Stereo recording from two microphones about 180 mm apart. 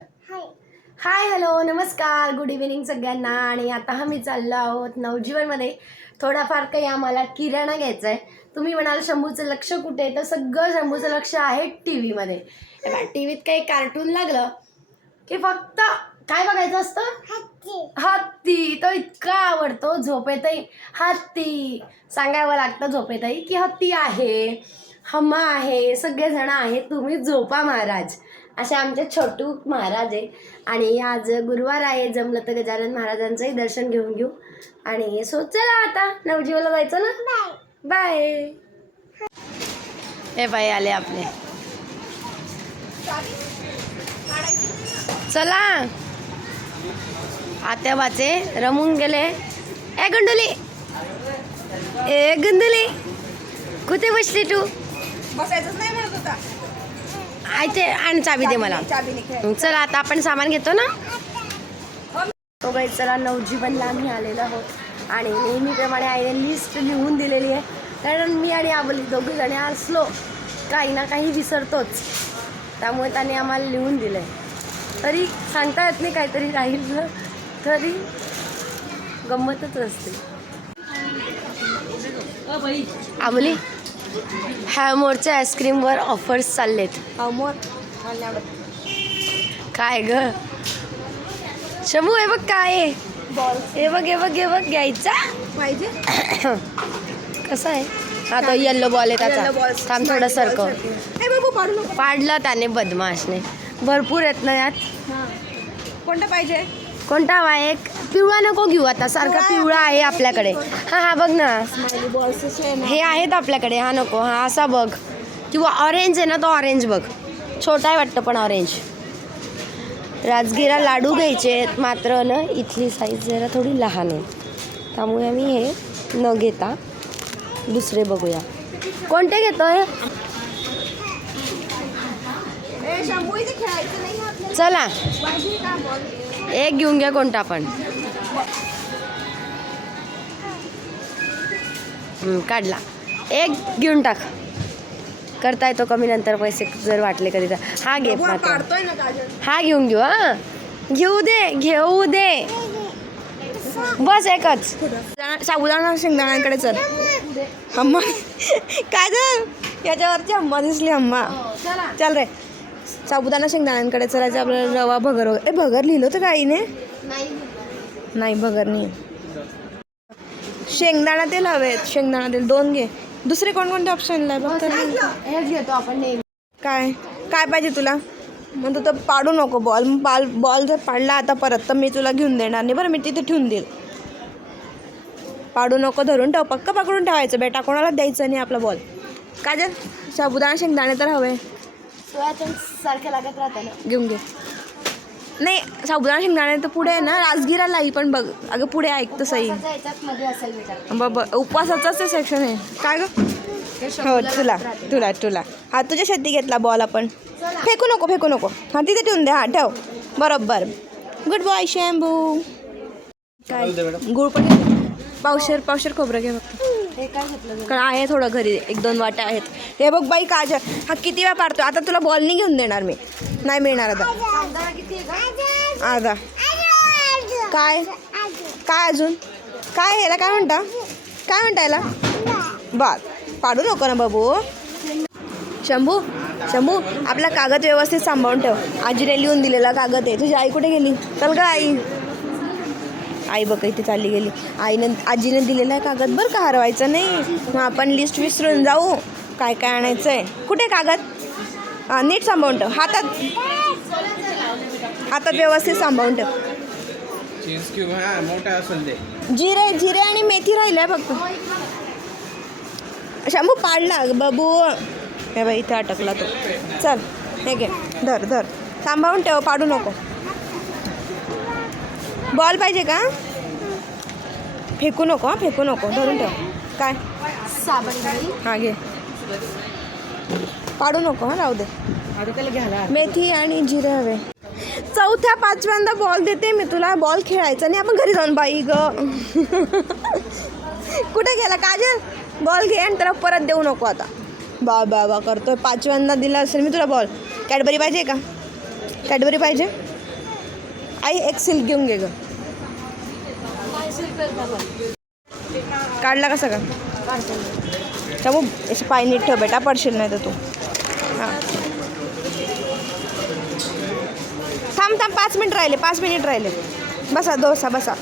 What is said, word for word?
Hi hello नमस्कार good evening सगळ्यांना. आणि आता आम्ही चाललो आहोत नवजीवनमध्ये. थोडाफार काही आम्हाला किराणा घ्यायचा आहे. तुम्ही म्हणाल शंभूचं लक्ष कुठे आहे, तर सगळं शंभूचं लक्ष आहे टी व्हीमध्ये. टी व्हीत काही कार्टून लागलं की फक्त काय बघायचं असतं, हत्ती. हत्ती तो इतका आवडतो. झोपेतही हत्ती सांगावं लागतं, झोपेतही की हत्ती आहे, हम्मा आहे, सगळेजण आहेत, तुम्ही झोपा महाराज, असे आमचे छोटू महाराज आहे. आणि आज गुरुवार आहे, जमलं तर गजानन महाराजांचंही दर्शन घेऊन घेऊ. आणि सो चला आता नवजीवनला जायचं ना. बाय. हे बाई आले आपले. चला आत्या बाचे रमून गेले. ए गंडुली, ए गंडुली कुठे बसली तू? बसायचंच नाही म्हणत होता. आयते आणि चाबी दे मला. चला आता आपण सामान घेतो ना. तो बाई चला नवजीवनला आम्ही आलेलो आहोत. आणि नेहमीप्रमाणे आईने लिस्ट लिहून दिलेली आहे, कारण मी आणि आबोली दोघी जणी असलो काही ना काही विसरतोच, त्यामुळे त्याने आम्हाला लिहून दिलं आहे. तरी सांगता येत नाही, काहीतरी राहिलं तरी गंमतच असते. आबोली हॅवमोरच्या आईस्क्रीमवर ऑफर्स चाललेत. हॅवमोर काय ग शंभू, हे बघ काय आहे, हे बघ हे बघ हे बघ घ्यायचा पाहिजे. कसं आहे हा तो येल्लो बॉल आहे त्याचा. थांब थोडं सरकव. पाडला त्याने बदमाशने. भरपूर आहेत ना यात. कोणता पाहिजे, कोणता हवा? एक पिवळा नको घेऊ आता, सारखा पिवळा आहे आपल्याकडे. हा हा बघ ना, हे आहेत आपल्याकडे. हा नको, हा असा बघ. किंवा ऑरेंज आहे ना, तो ऑरेंज बघ, छोटा आहे वाटतं पण ऑरेंज. राजगिरा लाडू घ्यायचे मात्र ना इथली साईज जरा थोडी लहान आहे, त्यामुळे आम्ही हे न घेता दुसरे बघूया. कोणते घेतोय? चला एक घेऊन घ्या कोणता पण. काढला एक घेऊन टाक. करता येतो कमी नंतर पैसे जर वाटले कधी तर. हा घे, हा घेऊन घेऊ. हा घेऊ दे घेऊ दे बस एकच. साबुदाणा शेंगदाण्याकडे चल. हम्मा काय जर याच्यावरची हम्मा दिसली. हम्मा चल रे, साबुदाणा शेंगदाण्यांकडे चलायचं आपल्याला. रवा भगर वगैरे. ए भगर लिहिलं होतं का आईने? नाही भगर नाही. शेंगदाणा तेल हवेत, शेंगदाणा तेल दोन घे. दुसरे कोणकोणते ऑप्शन आहे बघ. हेच घेतो आपण. काय काय पाहिजे तुला? मग तू तर पाडू नको बॉल. बॉल बॉल जर पाडला आता परत तर मी तुला घेऊन देणार नाही बरं. मी तिथे ठेवून देईल. पाडू नको, धरून ठेव. पक्का पकडून ठेवायचं बेटा, कोणाला द्यायचं नाही आपला बॉल. काजल साबुदाणा शेंगदाणे तर हवे. सोयाचंक्स सारखे लागत राहतं ना. घेऊन घे. नाही साबुदाणा शेंगदाणे तर पुढे आहे ना, राजगिराला ही पण बघ. अगं पुढे ऐक तर सही. बाबा उपवासाचंच ते सेक्शन आहे. काय गं? हो तुला तुला तुला हा तुझ्या शेती घेतला बॉल आपण. फेकू नको फेकू नको. हां तिथे ठेवून दे. हां ठेव. बरोबर. Good boy शॅम्बू. काय गुळ पण पावशेर पावशेर खोबरं घे फक्त. कारण आहे थोडं घरी, एक दोन वाट्या आहेत. हे बघ बाई काजल, हा किती वेळा पाडतो. आता तुला बॉल नाही घेऊन देणार मी. नाही मिळणार आता. आता काय काय अजून काय? ह्याला काय म्हणता? काय म्हणता याला? बर पाडू नको ना बाबू. शंभू शंभू आपला कागद व्यवस्थित सांभाळून ठेव. आजीने लिहून दिलेला कागद आहे. तुझी आई कुठे गेली? चल का आई. आई बघ इथे चालली गेली. आईनं आजीने दिलेला आहे कागद बरं का, हरवायचं नाही. आपण लिस्ट विसरून जाऊ काय काय आणायचं आहे. कुठे कागद? हां नीट सांभाळून ठेव. हातात हातात व्यवस्थित सांभाळून ठेव. जिरे जिरे आणि मेथी राहिले आहे फक्त. शंभू पाडला बाबू. हे बाई इथे अटकला तो. चल हे घे, धर धर. सांभाळून ठेव, पाडू नको. बॉल पाहिजे का? फेकू नको. हां फेकू नको, धरून ठेव. काय साबण? हां घे. पाडू नको. हां राहू दे. मेथी आणि जिरे हवे. चौथ्या पाचव्यांदा बॉल देते मी तुला. बॉल खेळायचा नाही. आपण घरी जाऊन. बाई ग कुठे गेला काजल? बॉल घे आणि त्याला परत देऊ नको आता. बा बा बा करतोय. पाचव्यांदा दिला असेल मी तुला बॉल. कॅडबरी पाहिजे का? कॅडबरी पाहिजे? आई एक सिल्क घेऊन घे ग. काढला कसा का? चमू असं पाय नीट ठेव बेटा, पडशील नाही तर तू. हां थांब थांब. पाच मिनिट राहिले. पाच मिनिट राहिले. बसा डोसा बसा.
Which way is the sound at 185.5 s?
10° left (ahead or behind).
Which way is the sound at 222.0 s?
25° left (ahead or behind).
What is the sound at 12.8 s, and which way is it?
Speech, 40° left (ahead or behind).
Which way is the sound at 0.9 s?
15° left (ahead or behind).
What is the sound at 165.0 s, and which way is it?
A woman's voice, 10° left (ahead or behind).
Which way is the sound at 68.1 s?
15° left (ahead or behind).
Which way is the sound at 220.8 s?
Centre (ahead or behind).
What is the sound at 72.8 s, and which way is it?
A woman's voice, 10° left (ahead or behind).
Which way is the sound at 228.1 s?
10° left (ahead or behind).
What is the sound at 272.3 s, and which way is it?
Speech, 10° left (ahead or behind).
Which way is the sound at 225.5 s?
20° left (ahead or behind).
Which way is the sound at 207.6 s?
20° left (ahead or behind).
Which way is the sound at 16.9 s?
25° left (ahead or behind).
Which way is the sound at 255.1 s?
5° left (ahead or behind).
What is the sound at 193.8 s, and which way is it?
A woman's voice, 25° left (ahead or behind).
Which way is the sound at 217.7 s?
5° left (ahead or behind).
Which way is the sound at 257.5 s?
55° right (ahead or behind).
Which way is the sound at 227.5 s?
25° left (ahead or behind).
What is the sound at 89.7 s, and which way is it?
A woman's voice, centre (ahead or behind).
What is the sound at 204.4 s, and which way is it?
Speech, 10° left (ahead or behind).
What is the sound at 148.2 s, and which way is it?
Speech, 75° left (ahead or behind).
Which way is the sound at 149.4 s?
5° left (ahead or behind).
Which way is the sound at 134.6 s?
Centre (ahead or behind).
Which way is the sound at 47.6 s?
5° left (ahead or behind).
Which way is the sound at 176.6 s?
10° left (ahead or behind).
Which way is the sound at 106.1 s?
55° left (ahead or behind).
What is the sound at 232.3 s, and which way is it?
Music, 15° left (ahead or behind).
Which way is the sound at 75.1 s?
10° left (ahead or behind).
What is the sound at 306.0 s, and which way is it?
Speech, 10° left (ahead or behind).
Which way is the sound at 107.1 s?
10° left (ahead or behind).